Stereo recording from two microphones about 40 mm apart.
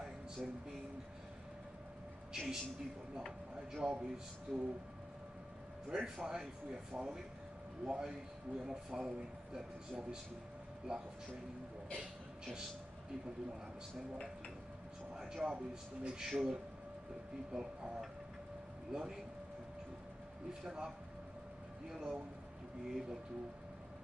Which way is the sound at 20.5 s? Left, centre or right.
Right.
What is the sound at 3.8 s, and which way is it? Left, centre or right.
A man's voice, centre.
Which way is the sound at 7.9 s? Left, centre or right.
Centre.